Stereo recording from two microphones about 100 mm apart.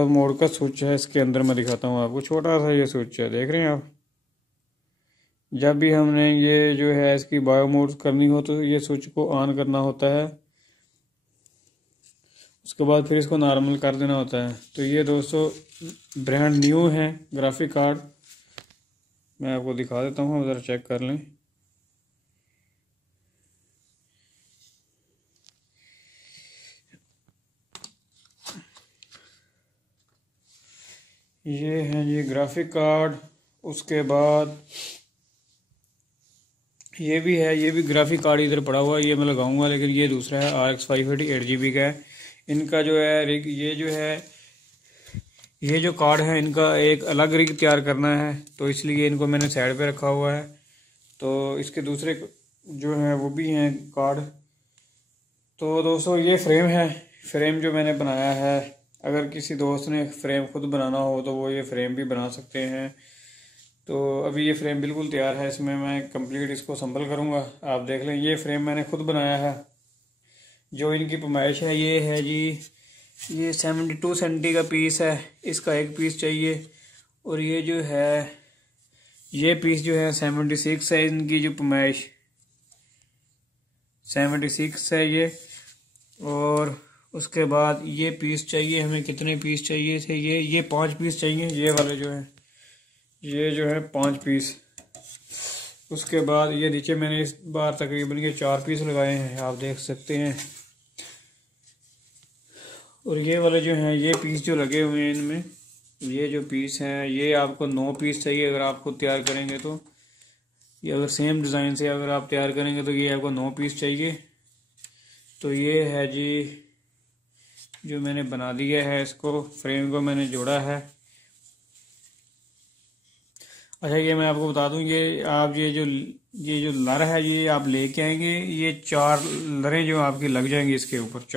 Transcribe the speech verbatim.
Mode का switch है, इसके अंदर मैं दिखाता हूँ आपको। छोटा सा ये स्विच है, देख रहे हैं आप। जब भी हमने ये जो है इसकी बायो मोड करनी हो तो ये स्विच को ऑन करना होता है, उसके बाद फिर इसको नॉर्मल कर देना होता है। तो ये दोस्तों ब्रांड न्यू है ग्राफिक कार्ड, मैं आपको दिखा देता हूँ, ज़रा चेक कर लें। ये है ये ग्राफिक कार्ड। उसके बाद ये भी है, ये भी ग्राफिक कार्ड इधर पड़ा हुआ है, ये मैं लगाऊंगा, लेकिन ये दूसरा है are x five eighty eight G B का है। इनका जो है ये जो है ये जो कार्ड है इनका एक अलग रिग तैयार करना है, तो इसलिए इनको मैंने साइड पे रखा हुआ है। तो इसके दूसरे जो हैं वो भी हैं कार्ड। तो दोस्तों ये फ्रेम है, फ्रेम जो मैंने बनाया है, अगर किसी दोस्त ने फ्रेम खुद बनाना हो तो वो ये फ्रेम भी बना सकते हैं। तो अभी ये फ्रेम बिल्कुल तैयार है, इसमें मैं कंप्लीट इसको संभल करूँगा, आप देख लें। ये फ्रेम मैंने खुद बनाया है। जो इनकी पैमाइश है ये है जी, ये सेवेंटी टू सेंटी का पीस है, इसका एक पीस चाहिए। और ये जो है ये पीस जो है सेवेंटी सिक्स है, इनकी जो पैमाइश सेवेंटी सिक्स है ये। और उसके बाद ये पीस चाहिए हमें, कितने पीस चाहिए थे, ये ये पांच पीस चाहिए, ये वाले जो है ये जो है पांच पीस। उसके बाद ये नीचे मैंने इस बार तकरीबन ये चार पीस लगाए हैं, आप देख सकते हैं। और ये वाले जो हैं ये पीस जो लगे हुए हैं इनमें, ये जो पीस हैं ये आपको नौ पीस चाहिए अगर आप खुद तैयार करेंगे तो। ये अगर सेम डिज़ाइन से अगर आप तैयार करेंगे तो ये आपको नौ पीस चाहिए। तो ये है जी जो मैंने बना दिया है, इसको फ्रेम को मैंने जोड़ा है। अच्छा ये मैं आपको बता दूं, ये आप ये जो ये जो लर है ये आप लेके आएंगे, ये चार लरें जो आपकी लग जाएंगी इसके ऊपर।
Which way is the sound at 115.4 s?
30° left (ahead or behind).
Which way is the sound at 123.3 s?
35° left (ahead or behind).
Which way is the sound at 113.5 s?
30° left (ahead or behind).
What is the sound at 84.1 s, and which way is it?
Speech, 25° left (ahead or behind).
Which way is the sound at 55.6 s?
20° left (ahead or behind).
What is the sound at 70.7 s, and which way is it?
A man's voice, 35° left (ahead or behind).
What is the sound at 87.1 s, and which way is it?
Speech, 35° left (ahead or behind).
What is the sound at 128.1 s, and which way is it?
Speech, 30° left (ahead or behind).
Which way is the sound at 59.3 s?
5° left (ahead or behind).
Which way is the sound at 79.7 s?
30° left (ahead or behind).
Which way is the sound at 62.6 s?
5° left (ahead or behind).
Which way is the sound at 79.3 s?
50° left (ahead or behind).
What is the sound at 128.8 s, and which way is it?
Speech, 5° left (ahead or behind).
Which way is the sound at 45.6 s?
25° left (ahead or behind).